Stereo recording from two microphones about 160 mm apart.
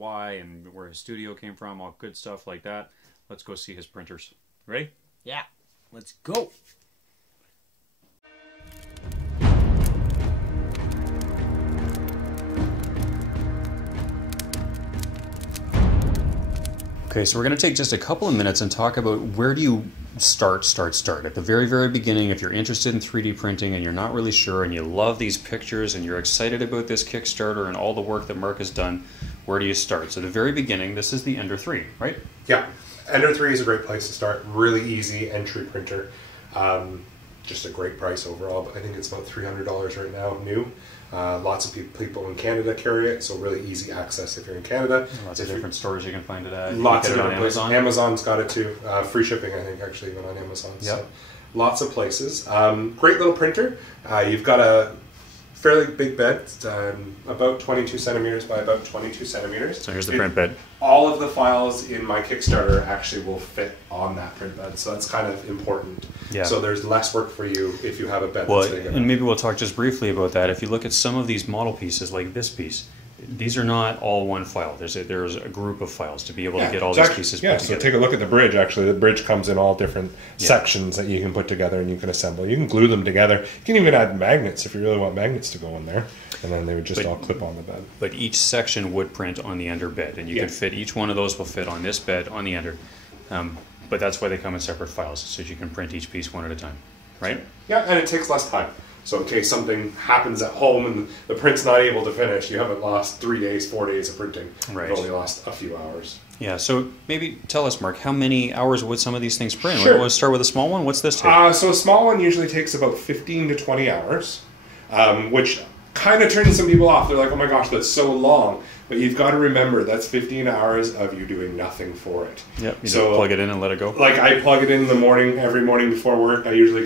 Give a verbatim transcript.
why and where his studio came from, all good stuff like that. Let's go see his printers. Ready? Yeah, let's go. Okay, so we're going to take just a couple of minutes and talk about where do you start, start, start. At the very, very beginning, if you're interested in three D printing and you're not really sure and you love these pictures and you're excited about this Kickstarter and all the work that Mark has done, where do you start? So at the very beginning, this is the Ender three, right? Yeah, Ender three is a great place to start. Really easy entry printer. Um, just a great price overall, but I think it's about three hundred dollars right now, new. Uh, lots of people in Canada carry it, so really easy access if you're in Canada. Lots if of different stores you can find it at. Lots of different places. Amazon. Amazon's got it too. Uh, free shipping, I think, actually, even on Amazon. Yep. So lots of places. Um, great little printer. Uh, you've got a fairly big bed, um, about twenty-two centimeters by about twenty-two centimeters. So here's the it, print bed. All of the files in my Kickstarter actually will fit on that print bed, so that's kind of important. Yeah. So there's less work for you if you have a bed well, that's big enough. And maybe we'll talk just briefly about that. If you look at some of these model pieces, like this piece, these are not all one file. There's a, there's a group of files to be able yeah, to get all exactly. these pieces yeah, put together. Yeah, so take a look at the bridge, actually. The bridge comes in all different yeah. sections that you can put together and you can assemble. You can glue them together. You can even add magnets if you really want magnets to go in there. And then they would just but, all clip on the bed. But each section would print on the Ender bed. And you yeah. can fit, each one of those will fit on this bed, on the Ender. Um, but that's why they come in separate files, so you can print each piece one at a time, right? Yeah, and it takes less time. So in case something happens at home and the print's not able to finish, you haven't lost three days, four days of printing. Right. You've only lost a few hours. Yeah, so maybe tell us, Mark, how many hours would some of these things print? Sure. We'll start with a small one. What's this take? Uh, so a small one usually takes about fifteen to twenty hours, um, which kind of turns some people off. They're like, oh my gosh, that's so long. But you've got to remember, that's fifteen hours of you doing nothing for it. Yep, you so plug it in and let it go. Like I plug it in in the morning, every morning before work. I usually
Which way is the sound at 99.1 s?
30° right (ahead or behind).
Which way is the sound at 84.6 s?
45° right (ahead or behind).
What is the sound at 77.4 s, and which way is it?
Speech, 60° right (ahead or behind).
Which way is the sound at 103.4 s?
30° right (ahead or behind).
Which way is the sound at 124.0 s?
55° right (ahead or behind).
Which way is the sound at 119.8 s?
55° right (ahead or behind).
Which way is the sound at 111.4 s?
60° right (ahead or behind).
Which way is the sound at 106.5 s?
5° left (ahead or behind).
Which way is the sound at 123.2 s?
5° left (ahead or behind).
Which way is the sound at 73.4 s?
10° left (ahead or behind).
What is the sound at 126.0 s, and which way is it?
Speech, 50° right (ahead or behind).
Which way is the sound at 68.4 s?
10° left (ahead or behind).